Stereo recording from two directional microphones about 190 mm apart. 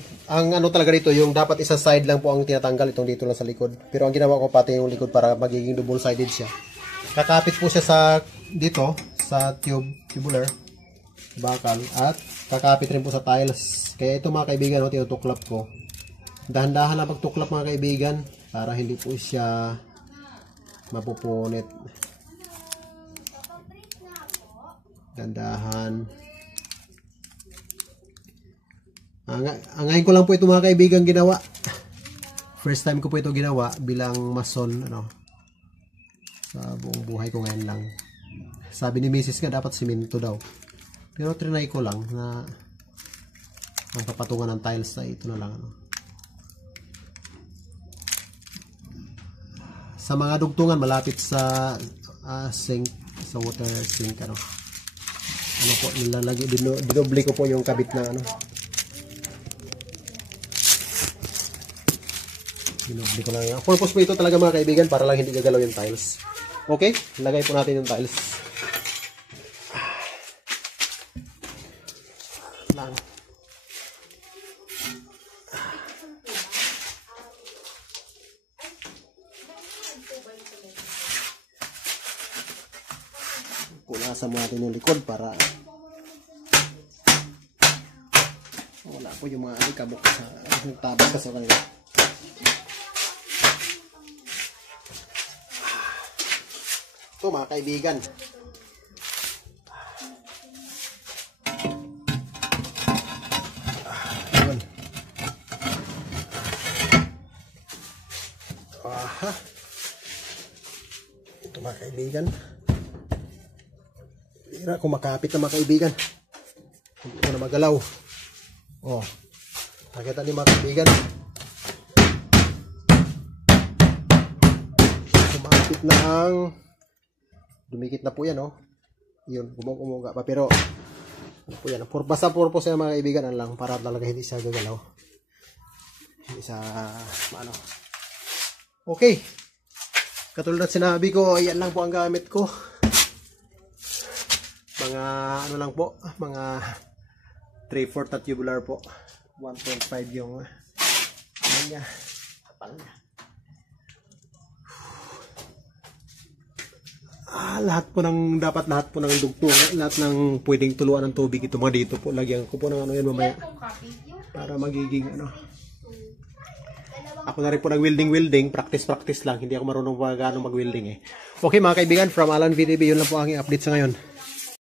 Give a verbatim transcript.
Ang ano talaga dito, yung dapat isa side lang po ang tinatanggal, itong dito lang sa likod. Pero ang ginawa ko pati yung likod para magiging double-sided siya. Kakapit po siya sa dito, sa tube, tubular, bakal, at kakapit rin po sa tiles. Kaya ito mga kaibigan, no, tinutuklap ko. Dahan-dahan lang pagtuklap mga kaibigan, para hindi po siya mapupunit. Dahan-dahan. Angayin ko lang po ito mga kaibigan ginawa. First time ko po ito ginawa bilang mason, ano, sa buong buhay ko ngayon lang. Sabi ni Missus nga dapat simento daw. Pero trinay ko lang na ang papatungan ng tiles na ito na lang, ano. Sa mga dugtungan malapit sa uh, sink, sa water sink, ano. Ano po, nilalagay, dinoble ko po yung kabit na, ano. Dinoble ko lang yan. Purpose po ito talaga mga kaibigan, para lang hindi gagalaw yung tiles. Okay, lagay po natin yung tiles. Lang. Punasan mo natin yung likod para wala po yung mga alikabok sa tabas kasi kanila. Ito mga kaibigan, aha, ito mga kaibigan, bira kumakapit na mga kaibigan, hindi ko na magalaw. Oh, nakita niyo mga kaibigan, kumakapit na ang dumikit na po yan, oh. Yun, gumug-umuga pa. Pero, ano po yan. For, basta purpose yan mga kaibigan, ano lang, para talaga hindi siya gagalaw. Hindi siya, ano. Okay. Katulad sinabi ko, yan lang po ang gamit ko. Mga, ano lang po, mga three fourths na tubular po. one point five yung, ano niya, kapal niya. Ah, lahat po ng dapat lahat po ng dugtong, lahat ng pwedeng tuluan ng tubig ito mga dito po, lagyan ko po ng ano yan mamaya para magiging ano. Ako na rin po nag welding welding, practice practice lang, hindi ako marunong pa gaano mag welding eh. Okay mga kaibigan, from Alan V T V, yun lang po ang aking update sa ngayon.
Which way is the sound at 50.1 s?
15° left (ahead or behind).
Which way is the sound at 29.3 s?
15° left (ahead or behind).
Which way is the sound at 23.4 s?
30° right (ahead or behind).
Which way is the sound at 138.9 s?
Centre (ahead or behind).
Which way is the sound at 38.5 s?
15° left (ahead or behind).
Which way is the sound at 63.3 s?
Centre (ahead or behind).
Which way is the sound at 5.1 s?
20° left (ahead or behind).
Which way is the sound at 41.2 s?
15° left (ahead or behind).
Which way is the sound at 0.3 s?
5° left (ahead or behind).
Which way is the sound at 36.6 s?
10° left (ahead or behind).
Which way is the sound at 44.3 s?
20° left (ahead or behind).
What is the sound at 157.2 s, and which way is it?
A woman's voice, 20° right (ahead or behind).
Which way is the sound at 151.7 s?
5° right (ahead or behind).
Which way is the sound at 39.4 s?
15° left (ahead or behind).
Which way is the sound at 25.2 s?
10° left (ahead or behind).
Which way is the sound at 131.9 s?
15° right (ahead or behind).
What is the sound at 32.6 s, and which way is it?
Speech, 15° left (ahead or behind).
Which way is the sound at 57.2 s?
10° right (ahead or behind).